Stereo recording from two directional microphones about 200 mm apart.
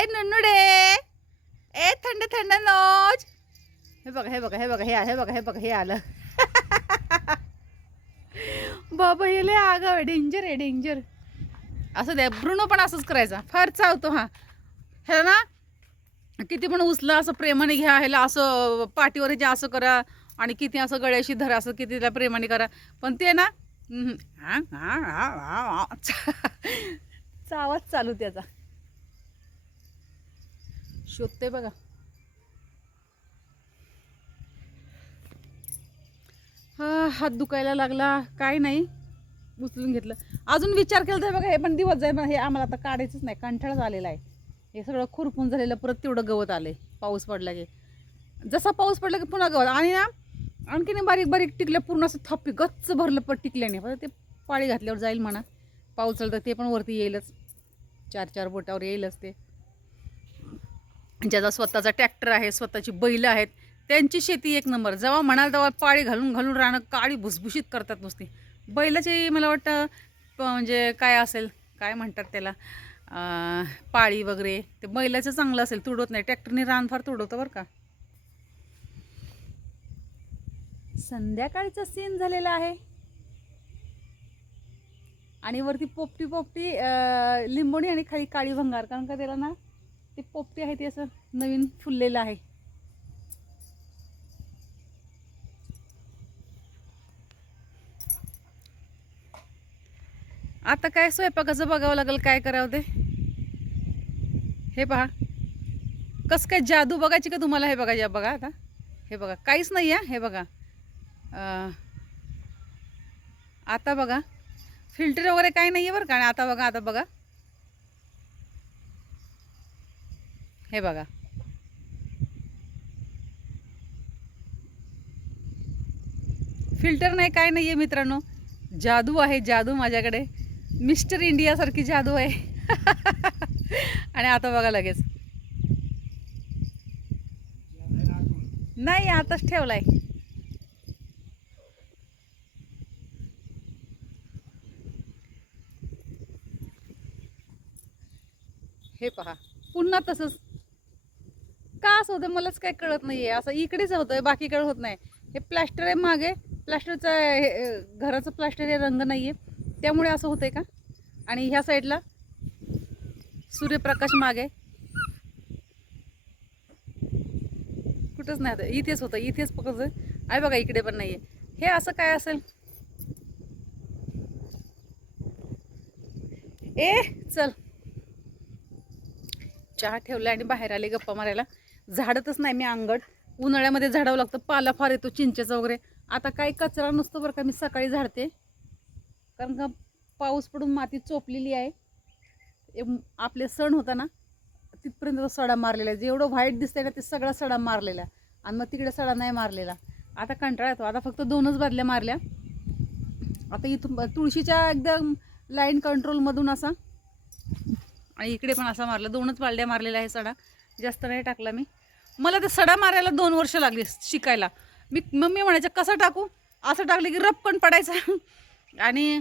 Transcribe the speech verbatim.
नुनुडे ए थंड थंड नोज. हे बघा हे बघा हे बघा हे हे बघा हे बघा हे आलं. बाबा हे लय आगाव आहे, डेंजर आहे डेंजर. असं द्या ब्रुनो पण असंच करायचा, फार चावतो हा. ह्याला ना किती पण उचला असं प्रेमाने घ्या, ह्याला असं पाठीवर जे असं करा आणि किती असं गळ्याशी धरा, असं किती त्याला प्रेमाने करा, पण ते ना आवाज चालू त्याचा. शोधते बघा. हा हात दुखायला लागला, काय नाही उचलून घेतलं. अजून विचार केला तर बघा हे पण दिवस जाईल, हे आम्हाला आता काढायचंच नाही, कंठाळा झालेला आहे. हे सगळं खुरपून झालेलं, परत तेवढं गवत आले पाऊस पडला की. जसा पाऊस पडला की पुन्हा गवत. आणि ना आणखीन बारीक बारीक टिकल्या, पूर्ण असं थप्पी गच्च भरलं पण टिकल्याने. पण ते पाळी घातल्यावर जाईल म्हणा, पाऊस चालतं ते पण वरती येईलच, चार चार बोटावर येईलच. ते ज्याचा स्वतःचा ट्रॅक्टर आहे, स्वतःची बैलं आहेत, त्यांची शेती एक नंबर. जेव्हा म्हणाल तेव्हा पाळी घालून घालून राहणं काळी भुसभुशीत करतात नुसती. बैलाची मला वाटतं म्हणजे काय असेल, काय म्हणतात त्याला, पाळी वगैरे, ते बैलाचं चांगलं असेल, तुडवत नाही. ट्रॅक्टरने रान फार तुडवतं बरं का. संध्याकाळचा सीन झालेला आहे आणि वरती पोपटी पोपटी लिंबोणी आणि खाली काळी भंगार, कारण का त्याला ना ते पोपटी आहे ते असं नवीन फुललेलं आहे. आता काय स्वयंपाकाचं बघावं लागेल, काय करावं ते. हे पहा कसं काय जादू बघायची का तुम्हाला. हे बघा, या बघा आता, हे बघा काहीच नाही आहे. हे बघा आता बघा फिल्टर वगैरे काही नाही आहे बरं का. आणि आता बघा, आता बघा हे बघा, फिल्टर नाही, काय नाही आहे मित्रांनो. जादू आहे, जादू माझ्याकडे, मिस्टर इंडियासारखी जादू आहे. आणि आता बघा लगेच नाही, आताच ठेवलाय. हे पहा पुन्हा तसंच का असं होतं मलाच काय कळत नाहीये. असं इकडेच होतंय, बाकीकडे होत नाही. हे प्लास्टर आहे मागे, प्लास्टरचा घराचं प्लास्टर हे रंग नाहीये, त्यामुळे असं होतंय का. आणि ह्या साईडला सूर्यप्रकाश मागे, कुठंच नाही होतं, इथेच होतं, इथेच पकडतोय. आहे बघा इकडे पण नाहीये. हे असं काय असेल. ए चल, चहा ठेवला आणि बाहेर आले गप्पा मारायला. झाडतच नाही मी अंगड, उन्हाळ्यामध्ये झाडावं लागतं, पाला फार येतो चिंचेचा वगैरे. आता काही कचरा नसतो बरं का, मी सकाळी झाडते, कारण का पाऊस पडून माती चोपलेली आहे. आपले सण होता ना तिथपर्यंत सडा मारलेला आहे, जेवढं व्हाईट दिसतंय ना ते सगळा सडा मारलेला, आणि मग तिकडे सडा नाही मारलेला. आता कंटाळा येतो. आता फक्त दोनच बादल्या मारल्या. आता इथून तुळशीच्या एकदम लाईन कंट्रोलमधून असा आणि इकडे पण असा मारला, दोनच बालड्या मारलेला आहे सडा, जास्त नाही टाकला मी. मला ते सडा मारायला दोन वर्ष लागली शिकायला. मी मम्मी म्हणायचं कसं टाकू, असं टाकलं की रपकन पडायचा. आणि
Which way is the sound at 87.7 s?
10° left (ahead or behind).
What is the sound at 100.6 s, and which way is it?
Speech, 5° left (ahead or behind).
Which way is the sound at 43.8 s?
Centre (ahead or behind).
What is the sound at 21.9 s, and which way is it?
Speech, centre (ahead or behind).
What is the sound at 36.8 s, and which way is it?
Speech, centre (ahead or behind).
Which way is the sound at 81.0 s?
10° left (ahead or behind).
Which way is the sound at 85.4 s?
10° left (ahead or behind).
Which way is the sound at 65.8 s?
5° left (ahead or behind).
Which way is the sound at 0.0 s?
Centre (ahead or behind).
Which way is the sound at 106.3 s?
Centre (ahead or behind).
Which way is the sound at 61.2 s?
5° left (ahead or behind).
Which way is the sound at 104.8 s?
5° left (ahead or behind).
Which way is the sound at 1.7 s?
Centre (ahead or behind).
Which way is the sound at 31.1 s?
10° right (ahead or behind).